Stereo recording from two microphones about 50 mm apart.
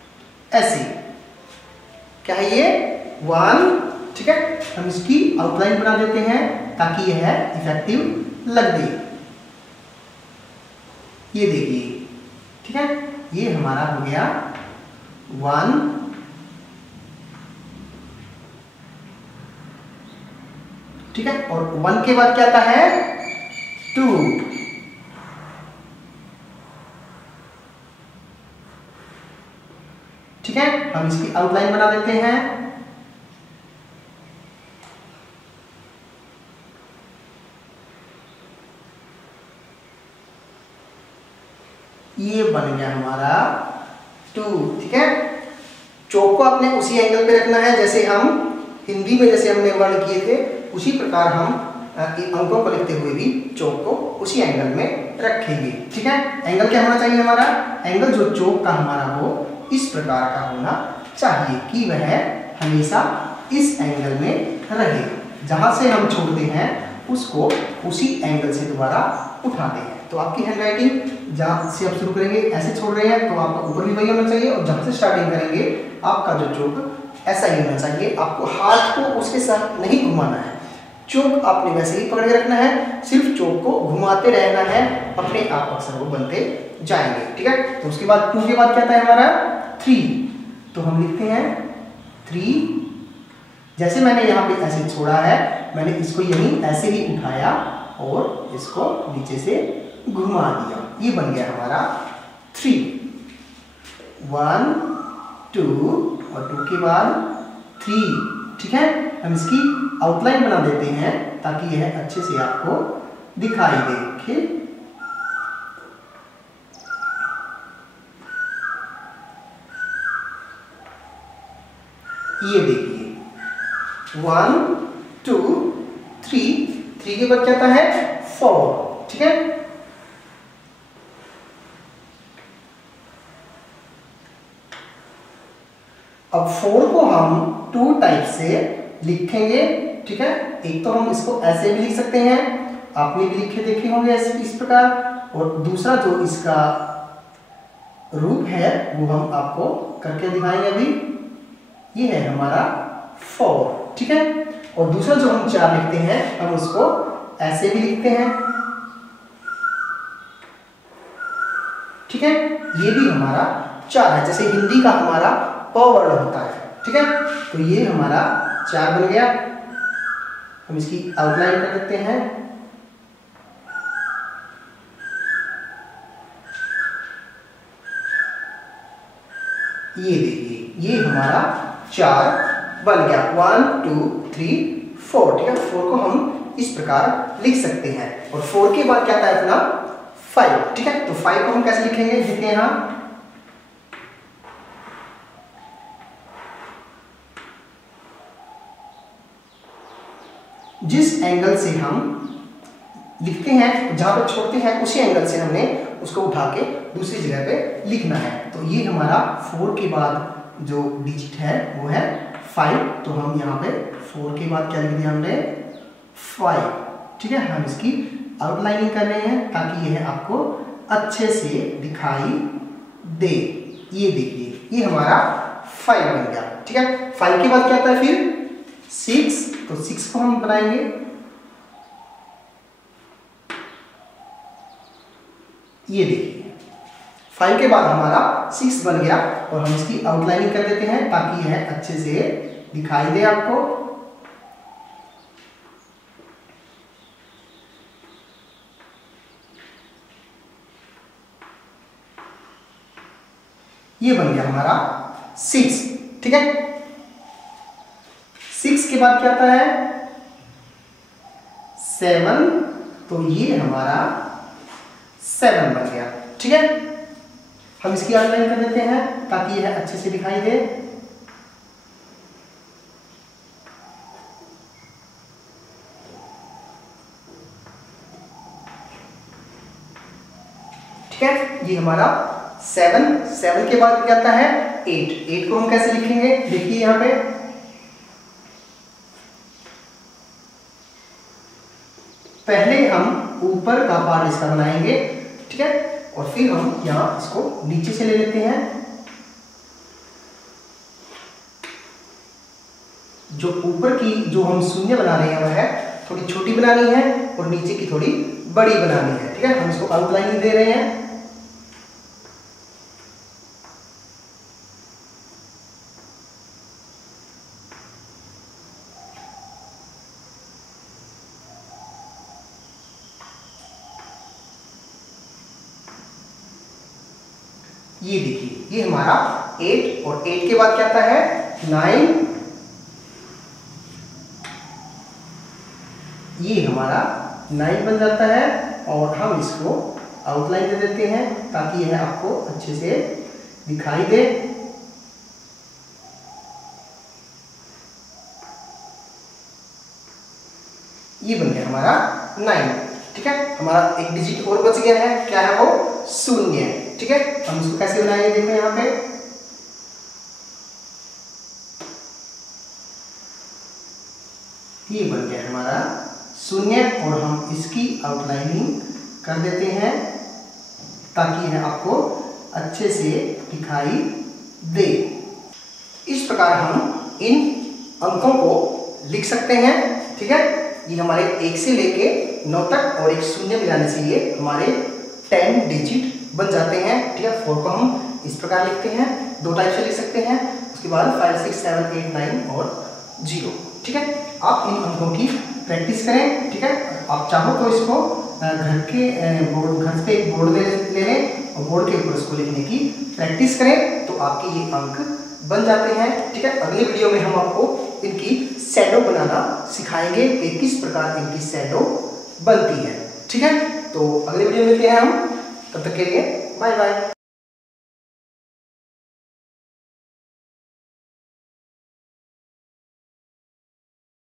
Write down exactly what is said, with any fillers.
ऐसे क्या है ये वन, ठीक है। हम इसकी आउटलाइन बना देते हैं ताकि यह इफेक्टिव लग दे। ये देखिए, ठीक है, ये हमारा हो गया वन, ठीक है। और वन के बाद क्या आता है टू, ठीक है। हम इसकी आउटलाइन बना देते हैं। ये बन गया हमारा टू, ठीक है। चौक को आपने उसी एंगल पे रखना है जैसे हम हिंदी में जैसे हमने वर्ण किए थे, उसी प्रकार हम अंकों को लिखते हुए भी चौक को उसी एंगल में रखेंगे, ठीक है। एंगल क्या होना चाहिए हमारा, एंगल जो चौक का हमारा हो इस प्रकार का होना चाहिए कि वह हमेशा इस एंगल में रहे। जहां से हम छोड़ते हैं उसको उसी एंगल से दोबारा उठाते हैं। तो आपकी हैंडराइटिंग जहां से आप शुरू करेंगे ऐसे छोड़ रहे हैं तो आपका ऊपर भी वही होना चाहिए, और जहां से स्टार्टिंग करेंगे आपका जो चौक ऐसा ही होना चाहिए। आपको हाथ को उसके साथ नहीं घुमाना है, चौक आपने वैसे ही पकड़ के रखना है, सिर्फ चौक को घुमाते रहना है, अपने आप अक्सर वो बनते जाएंगे, ठीक है। तो उसके बाद टू के बाद क्या आता है हमारा थ्री, तो हम लिखते हैं थ्री। जैसे मैंने यहाँ पे ऐसे छोड़ा है, मैंने इसको यहीं ऐसे ही उठाया और इसको नीचे से घुमा दिया, ये बन गया हमारा थ्री। वन टू और टू के बाद थ्री, ठीक है। हम इसकी आउटलाइन बना देते हैं ताकि यह अच्छे से आपको दिखाई दे, ठीक। ये देखिए वन टू थ्री, थ्री के बाद क्या आता है फोर, ठीक है। अब फोर को हम टू टाइप से लिखेंगे, ठीक है। एक तो हम इसको ऐसे भी लिख सकते हैं, आपने भी लिखे देखे होंगे ऐसे इस प्रकार, और दूसरा जो इसका रूप है वो हम आपको करके दिखाएंगे अभी। ये है हमारा फोर, ठीक है। और दूसरा जो हम चार लिखते हैं हम उसको ऐसे भी लिखते हैं, ठीक है। ये भी हमारा चार है, जैसे हिंदी का हमारा प वर्ण होता है, ठीक है। तो ये हमारा चार बन गया। हम इसकी आउटलाइन कर देते हैं। ये देखिए ये हमारा चार बन गया, वन टू थ्री फोर, ठीक है। फोर को हम इस प्रकार लिख सकते हैं। और फोर के बाद क्या आता है अपना फाइव, ठीक है। तो फाइव को हम कैसे लिखेंगे, देखते हैं यहाँ जिस एंगल से हम लिखते हैं, जहां पर छोड़ते हैं उसी एंगल से हमने उसको उठा के दूसरी जगह पे लिखना है। तो ये हमारा फोर के बाद जो डिजिट है वो है फाइव, तो हम यहाँ पे फोर के बाद क्या लिख दिया हमने फाइव, ठीक है। हम इसकी आउटलाइनिंग कर रहे हैं ताकि यह आपको अच्छे से दिखाई दे। ये देखिए ये हमारा फाइव बन गया, ठीक है। फाइव के बाद क्या आता है फिर सिक्स, तो सिक्स को हम बनाएंगे ये देखिए फाइव के बाद हमारा सिक्स बन गया और हम इसकी आउटलाइनिंग कर देते हैं ताकि यह अच्छे से दिखाई दे आपको। ये बन गया हमारा सिक्स, ठीक है। सिक्स के बाद क्या आता है सेवन, तो ये हमारा सेवन बन गया, ठीक है। हम इसकी आउटलाइन कर देते हैं ताकि यह अच्छे से दिखाई दे। ठीक है, ये हमारा सेवन। सेवन के बाद क्या आता है एट। एट को हम कैसे लिखेंगे देखिए यहां पे, पहले हम ऊपर का पार्ट इसका बनाएंगे, ठीक है, और फिर हम यहां इसको नीचे से ले लेते हैं। जो ऊपर की जो हम शून्य बना रहे हैं वह है थोड़ी छोटी बनानी है और नीचे की थोड़ी बड़ी बनानी है, ठीक है। हम इसको आउटलाइन दे रहे हैं। ये देखिए ये हमारा एट और एट के बाद क्या आता है नाइन, ये हमारा नाइन बन जाता है और हम इसको आउटलाइन दे देते हैं ताकि यह आपको अच्छे से दिखाई दे। ये बन गया हमारा नाइन, ठीक है। हमारा एक डिजिट और बच गया है, क्या है वो शून्य, ठीक है। हम इसको कैसे बनाएंगे देखो यहाँ पे, ये बन गया हमारा शून्य और हम इसकी आउटलाइनिंग कर देते हैं ताकि यह आपको अच्छे से दिखाई दे। इस प्रकार हम इन अंकों को लिख सकते हैं, ठीक है। ये हमारे एक से लेके नौ तक और एक शून्य मिलाने से ये हमारे टेन डिजिट बन जाते हैं, ठीक है। फोर को हम इस प्रकार लिखते हैं, दो टाइप से लिख सकते हैं। उसके बाद five six seven eight nine और जीरो, ठीक है। आप इन अंकों की प्रैक्टिस करें, ठीक है। आप चाहो तो इसको घर के बोर्ड घर पे एक बोर्ड ले ले लें और बोर्ड के ऊपर इसको लिखने की प्रैक्टिस करें तो आपके ये अंक बन जाते हैं, ठीक है। अगले वीडियो में हम आपको इनकी शैडो बनाना सिखाएंगे कि किस प्रकार इनकी शैडो बनती है, ठीक है। तो अगले वीडियो में मिलते हैं हम, तब तक के लिए बाय बाय।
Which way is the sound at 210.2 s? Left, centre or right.
Centre.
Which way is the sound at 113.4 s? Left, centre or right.
Centre.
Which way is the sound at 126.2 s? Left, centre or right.
Centre.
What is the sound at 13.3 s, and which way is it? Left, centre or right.
A man's voice, centre.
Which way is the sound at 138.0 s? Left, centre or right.
Centre.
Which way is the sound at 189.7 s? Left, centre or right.
Centre.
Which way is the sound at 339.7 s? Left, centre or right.
Left.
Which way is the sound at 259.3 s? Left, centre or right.
Centre.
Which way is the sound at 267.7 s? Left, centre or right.
Centre.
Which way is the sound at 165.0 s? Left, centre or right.
Centre.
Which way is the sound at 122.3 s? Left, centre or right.
Centre.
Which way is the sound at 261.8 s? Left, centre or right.
Centre.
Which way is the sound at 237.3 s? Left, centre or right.
Centre.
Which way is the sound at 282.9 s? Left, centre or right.
Centre.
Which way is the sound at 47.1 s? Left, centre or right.
Centre.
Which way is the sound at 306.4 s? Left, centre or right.
Centre.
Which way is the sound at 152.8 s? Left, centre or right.
Centre.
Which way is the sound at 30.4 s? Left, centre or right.
Centre.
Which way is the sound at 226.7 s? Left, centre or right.
Centre.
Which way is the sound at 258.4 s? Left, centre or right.
Centre.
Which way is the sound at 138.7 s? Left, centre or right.
Centre.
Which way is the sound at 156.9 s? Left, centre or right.
Centre.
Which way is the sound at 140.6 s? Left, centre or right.
Centre.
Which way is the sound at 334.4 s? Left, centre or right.
Centre.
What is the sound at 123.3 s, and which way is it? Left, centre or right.
Whistling, centre.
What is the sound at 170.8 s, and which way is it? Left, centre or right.
A woman's voice, centre.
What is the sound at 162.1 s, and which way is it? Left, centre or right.
A woman's voice, centre.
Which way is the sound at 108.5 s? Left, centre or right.
Centre.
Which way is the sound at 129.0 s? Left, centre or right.
Centre.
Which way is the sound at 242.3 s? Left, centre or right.
Centre.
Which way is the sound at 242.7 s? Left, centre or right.
Centre.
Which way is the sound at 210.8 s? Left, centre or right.
Centre.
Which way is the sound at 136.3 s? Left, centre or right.
Centre.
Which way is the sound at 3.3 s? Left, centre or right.
Centre.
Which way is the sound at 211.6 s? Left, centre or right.
Centre.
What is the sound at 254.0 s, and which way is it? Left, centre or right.
Speech, centre.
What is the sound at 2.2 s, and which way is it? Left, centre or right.
A woman's voice, centre.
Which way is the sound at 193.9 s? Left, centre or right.
Centre.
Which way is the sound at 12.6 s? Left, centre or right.
Centre.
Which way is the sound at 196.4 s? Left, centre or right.
Centre.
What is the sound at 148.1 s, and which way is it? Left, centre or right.
A woman's voice, centre.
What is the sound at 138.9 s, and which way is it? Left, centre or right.
A woman's voice, centre.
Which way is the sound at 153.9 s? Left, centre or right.
Centre.